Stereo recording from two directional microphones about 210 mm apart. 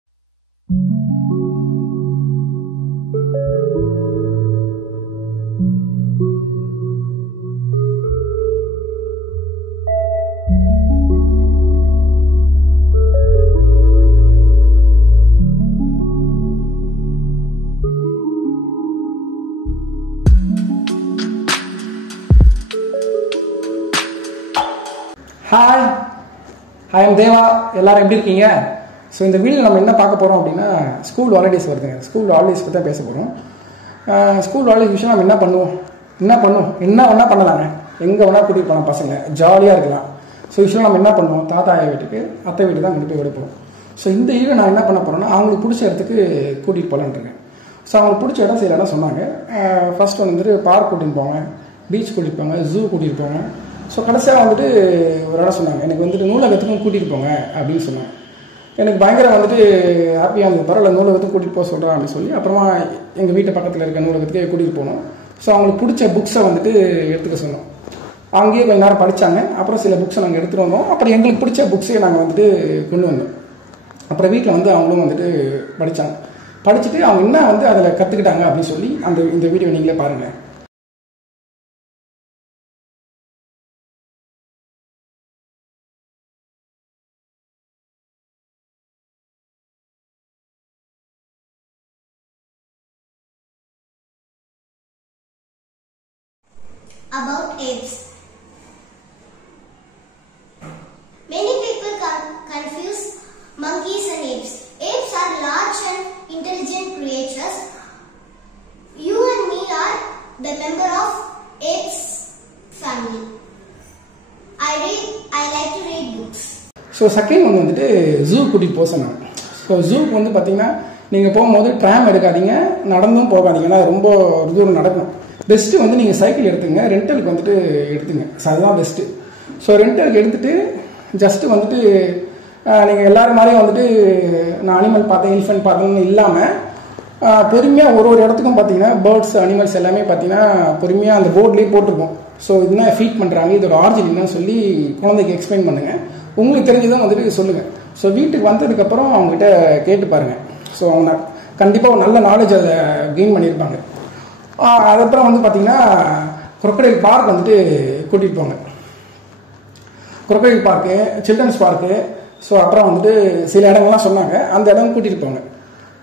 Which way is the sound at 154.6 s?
35° right (ahead or behind).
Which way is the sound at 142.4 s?
35° right (ahead or behind).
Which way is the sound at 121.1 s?
45° right (ahead or behind).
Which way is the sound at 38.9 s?
40° right (ahead or behind).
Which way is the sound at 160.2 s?
40° right (ahead or behind).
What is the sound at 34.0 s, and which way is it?
A woman's voice, 40° right (ahead or behind).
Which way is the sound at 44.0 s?
40° right (ahead or behind).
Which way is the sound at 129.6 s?
35° right (ahead or behind).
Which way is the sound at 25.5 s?
40° right (ahead or behind).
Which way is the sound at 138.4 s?
35° right (ahead or behind).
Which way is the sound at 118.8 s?
30° right (ahead or behind).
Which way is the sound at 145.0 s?
40° right (ahead or behind).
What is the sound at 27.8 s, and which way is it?
A man's voice, 40° right (ahead or behind).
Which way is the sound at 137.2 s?
40° right (ahead or behind).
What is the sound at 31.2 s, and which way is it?
A woman's voice, 45° right (ahead or behind).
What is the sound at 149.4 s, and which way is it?
Speech, 45° right (ahead or behind).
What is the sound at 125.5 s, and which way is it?
A woman's voice, 40° right (ahead or behind).